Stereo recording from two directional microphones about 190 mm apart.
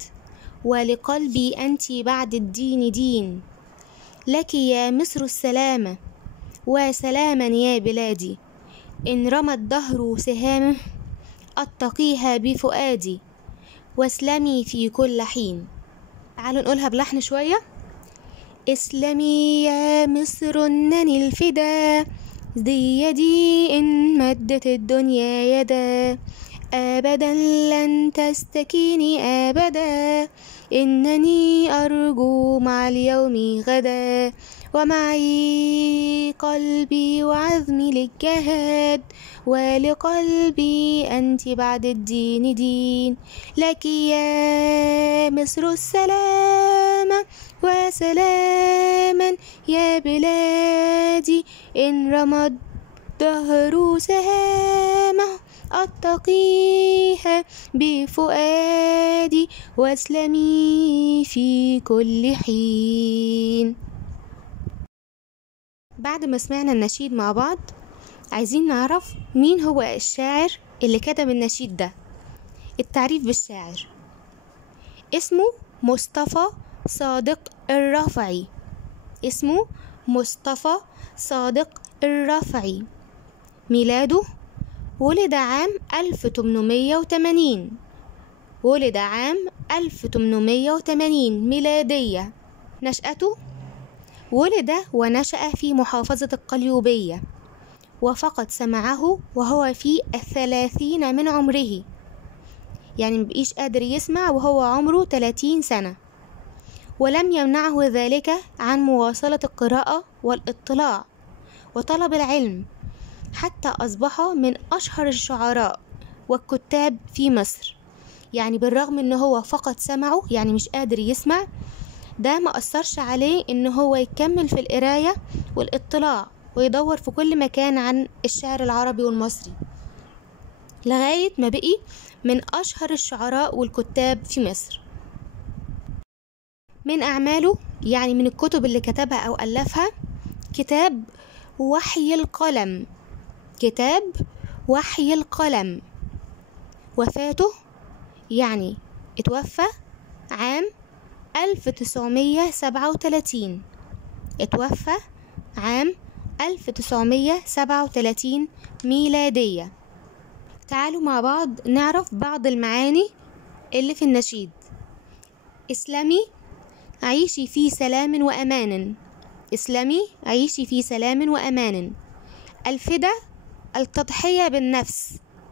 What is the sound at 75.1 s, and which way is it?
A woman's voice, 60° left (ahead or behind).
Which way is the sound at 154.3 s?
50° left (ahead or behind).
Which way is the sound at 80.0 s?
40° left (ahead or behind).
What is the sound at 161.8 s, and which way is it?
A woman's voice, 55° left (ahead or behind).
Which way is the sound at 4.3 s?
50° left (ahead or behind).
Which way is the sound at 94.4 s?
60° left (ahead or behind).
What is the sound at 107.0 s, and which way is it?
A woman's voice, 55° left (ahead or behind).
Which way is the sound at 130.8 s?
45° left (ahead or behind).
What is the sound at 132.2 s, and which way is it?
A woman's voice, 50° left (ahead or behind).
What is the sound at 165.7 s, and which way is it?
A woman's voice, 40° left (ahead or behind).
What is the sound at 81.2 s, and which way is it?
A woman's voice, 60° left (ahead or behind).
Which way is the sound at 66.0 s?
45° left (ahead or behind).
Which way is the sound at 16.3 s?
55° left (ahead or behind).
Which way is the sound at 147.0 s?
50° left (ahead or behind).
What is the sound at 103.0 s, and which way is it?
A woman's voice, 50° left (ahead or behind).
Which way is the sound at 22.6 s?
65° left (ahead or behind).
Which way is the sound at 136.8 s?
50° left (ahead or behind).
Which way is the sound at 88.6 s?
45° left (ahead or behind).